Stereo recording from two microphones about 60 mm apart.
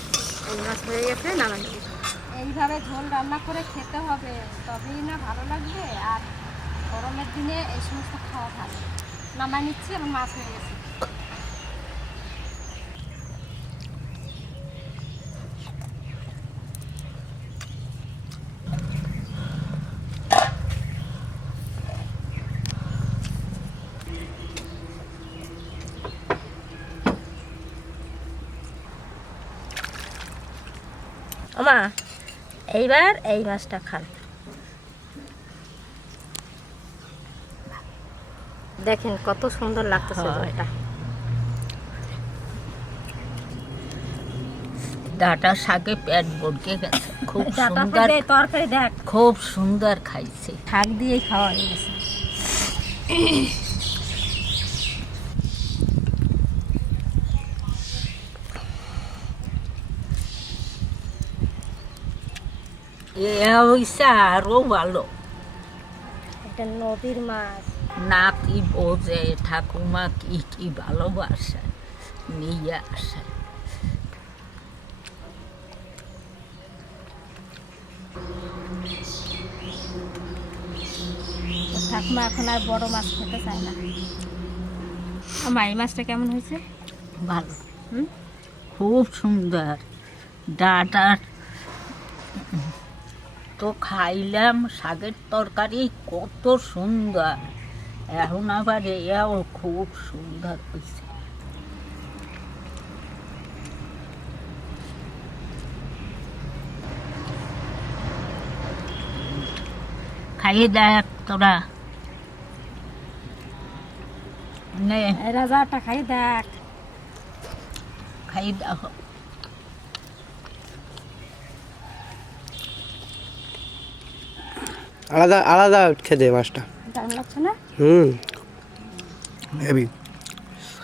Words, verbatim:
এই মাছ হয়ে গেছে, নামানো। এইভাবে ঝোল রান্না করে খেতে হবে, তবেই না ভালো লাগবে। আর গরমের দিনে এই সমস্ত খাওয়া ভালো। নামাই নিচ্ছি, এবং মাছ হয়ে গেছে। মা এইবার এই মাছটা খান। দেখেন কত সুন্দর লাগতেছে ঝোলটা। ডাটা শাকে পেট ভরে গেছে, খুব সুন্দর তরকারি। দেখ খুব সুন্দর খাইছে, শাক দিয়েই খাওয়া হয়ে গেছে। আরো ভালো। এটা নদীর মাছ। নাতি বোঝে ঠাকুমা কি কি ভালোবাসে, নিয়ে আসে। ঠাকুমা এখন আর বড় মাছ খেতে চায় না। আমার এই মাছটা কেমন হয়েছে? ভালো, খুব সুন্দর। ডাটার তো খাইলাম, শাকের তরকারি কত সুন্দর। এখন আবার এও খুব সুন্দর হয়েছে। খাইয়ে দেখ তোরা, রাজাটা খাইয়ে দেখ, খাইয়ে দেখ। আলাদা আলাদা খেতে মাছটা দারুণ লাগছে না? হুম হেভি।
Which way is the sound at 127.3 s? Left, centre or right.
Left.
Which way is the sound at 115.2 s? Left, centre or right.
Left.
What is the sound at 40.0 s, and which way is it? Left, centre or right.
Speech, right.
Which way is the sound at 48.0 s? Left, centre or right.
Left.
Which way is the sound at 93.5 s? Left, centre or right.
Centre.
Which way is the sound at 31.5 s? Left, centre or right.
Centre.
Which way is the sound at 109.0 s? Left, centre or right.
Right.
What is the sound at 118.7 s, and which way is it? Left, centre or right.
Speech, right.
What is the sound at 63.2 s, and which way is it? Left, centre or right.
Speech, centre.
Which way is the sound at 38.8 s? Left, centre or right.
Left.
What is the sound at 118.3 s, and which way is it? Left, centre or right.
Speech, centre.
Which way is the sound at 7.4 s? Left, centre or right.
Centre.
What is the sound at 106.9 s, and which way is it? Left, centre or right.
Vehicle, right.